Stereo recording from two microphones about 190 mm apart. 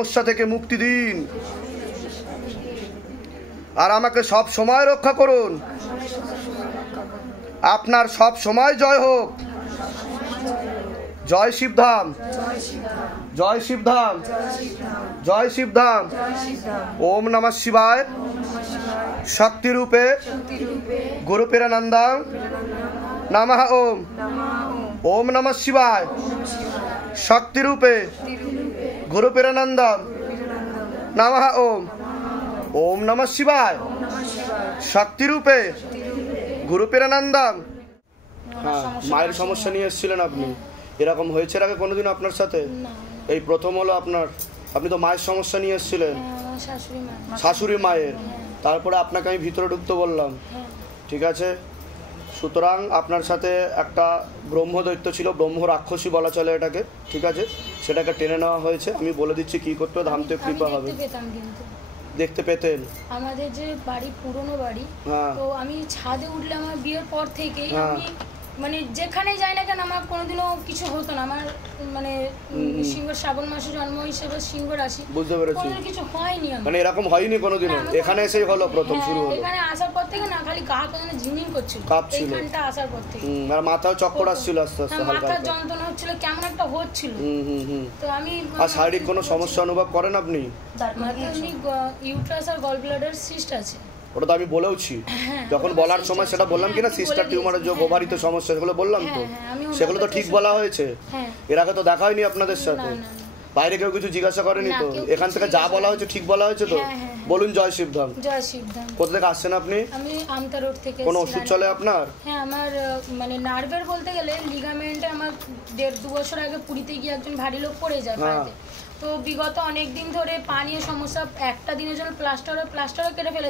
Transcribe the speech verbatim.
সমস্যা থেকে মুক্তি দিন আর আমাকে সব সময় রক্ষা করুন। আপনার সব সময় জয় হোক। জয় শিবধাম, জয় শিবধাম, জয় শিবধাম। ओम नमः शिवाय। शक्ति रूपे गुरुपीरानंदा नमः ओम। ओम नमः शिवाय। शक्ति रूपे गुरुपीरानंदा नमः ओम। ओम नमः शिवाय। शक्ति रूपे गुरुपीरानंदा। हाँ, माয়ের সমস্যা নিয়ে এসেছিলেন আপনি। এরকম হয়েছে আগে কোনোদিন আপনার সাথে? এই প্রথম হলো আপনার। আপনি তো মায়ের সমস্যা নিয়ে এসেছিলেন, শাশুড়ি মায়ের। তারপরে আপনাকে আমি ভিতরে ঢুকতে বললাম, ঠিক আছে? সুতরাং আপনার সাথে একটা ব্রহ্মদৈত্য ছিল, ব্রহ্ম রাক্ষসী বলা চলে এটাকে, ঠিক আছে? সেটাকে টেনে নেওয়া হয়েছে। আমি বলে দিচ্ছি কি করতে হবে, ধামতে কৃপা হবে। দেখতে পেতেন আমাদের যে বাড়ি, পুরনো বাড়ি, তো আমি ছাদে উঠলে আমার বিয়ের পর থেকেই আমি মানে যেখানেই যাই না কেন আমার কোনোদিনও কিছু হতো না। আমার মানে সিংহ শ্রাবণ মাসে জন্ম হিসেবে সিংহ রাশি, বুঝতে পেরেছি, কোনো কিছু হয়নি। মানে এরকম হয়নি কোনোদিনও? এখানে এসেই হলো, প্রথম শুরু হলো। এখানে আসার পর থেকে না খালি গা হাত মানে ঝিনঝিন করছিল, কাঁপছিল এখানটা আসার পর থেকে। আর মাথাও চক্কর আসছিল আস্তে আস্তে, হালকা মাথা যন্ত্রণা হচ্ছিল, কেমন একটা হচ্ছিল। হুম হুম হুম। তো আমি আর শারীরিক কোনো সমস্যা অনুভব করেন আপনি? ইউট্রাস আর গল ব্লাডার সিস্ট আছে। ওটা তো আমি বলেওছি, যখন বলার সময় সেটা বললাম কিনা, সিস্টার টিউমারের যে ওভারিতে সমস্যা সেগুলো বললাম তো, সেগুলো তো ঠিক বলা হয়েছে। এর আগে তো দেখা হয়নি আপনাদের সাথে, বাইরে কেউ কিছু জিজ্ঞাসা করেনি তো? এখান থেকে যা বলা হয়েছে ঠিক বলা হয়েছে তো? বলুন জয় শিবধাম। জয় শিবধাম। কোথা থেকে আসছেন আপনি? আমি আমতা রোড থেকে। কোন ওষুধ চলে আপনার? হ্যাঁ, আমার মানে নার্ভের বলতে গেলে লিগামেন্টে আমার দেড় দু বছর আগে পুরীতে গিয়ে একজন ভারী লোক পড়ে যায় পায়ে। তো বিগত অনেক দিন ধরে পানীয় সমস্যা, একটা দিনের জন্য প্লাস্টার প্লাস্টারও কেটে ফেলে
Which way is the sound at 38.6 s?
45° right (ahead or behind).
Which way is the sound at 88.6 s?
45° right (ahead or behind).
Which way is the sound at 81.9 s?
45° right (ahead or behind).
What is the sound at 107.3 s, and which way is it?
A man's voice, 40° right (ahead or behind).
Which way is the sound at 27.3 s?
5° left (ahead or behind).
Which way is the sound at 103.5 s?
45° right (ahead or behind).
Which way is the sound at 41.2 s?
45° right (ahead or behind).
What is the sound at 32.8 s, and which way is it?
A man's voice, 15° left (ahead or behind).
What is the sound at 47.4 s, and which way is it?
Speech, 45° right (ahead or behind).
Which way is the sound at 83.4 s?
45° right (ahead or behind).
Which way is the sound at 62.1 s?
45° right (ahead or behind).